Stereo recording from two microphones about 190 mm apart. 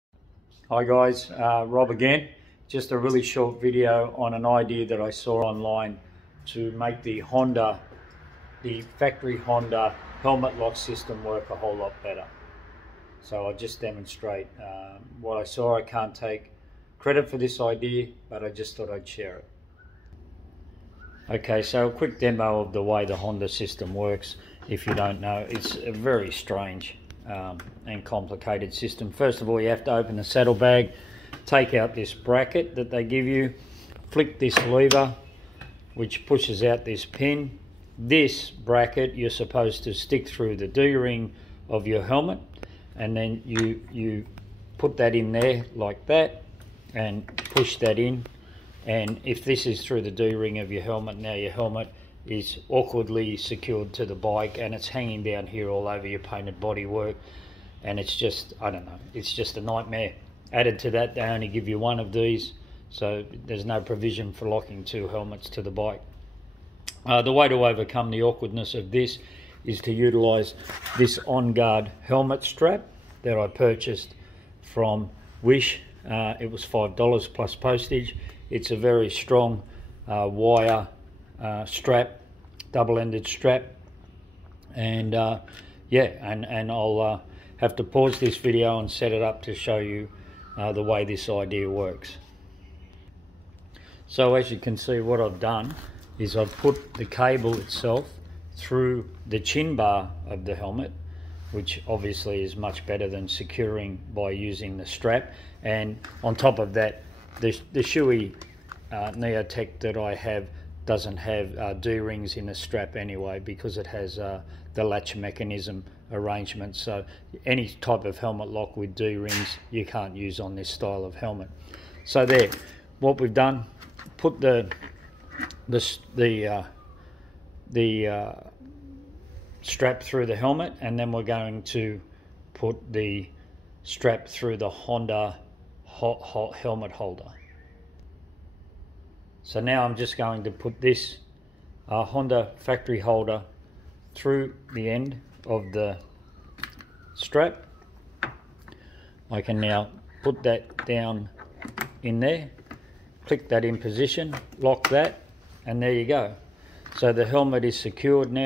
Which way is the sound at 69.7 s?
10° right (ahead or behind).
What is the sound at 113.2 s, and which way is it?
Speech, centre (ahead or behind).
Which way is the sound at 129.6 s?
5° right (ahead or behind).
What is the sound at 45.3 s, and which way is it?
Speech, centre (ahead or behind).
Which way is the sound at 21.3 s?
Centre (ahead or behind).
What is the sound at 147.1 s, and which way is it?
Speech, 5° right (ahead or behind).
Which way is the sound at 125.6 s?
Centre (ahead or behind).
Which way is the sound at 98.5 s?
Centre (ahead or behind).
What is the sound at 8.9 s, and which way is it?
Speech, 5° left (ahead or behind).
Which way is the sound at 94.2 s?
10° right (ahead or behind).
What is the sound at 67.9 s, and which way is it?
A man's voice, centre (ahead or behind).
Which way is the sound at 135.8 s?
5° right (ahead or behind).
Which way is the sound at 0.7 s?
Centre (ahead or behind).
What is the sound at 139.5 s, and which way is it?
Speech, 5° right (ahead or behind).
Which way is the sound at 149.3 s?
5° right (ahead or behind).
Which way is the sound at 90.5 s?
5° right (ahead or behind).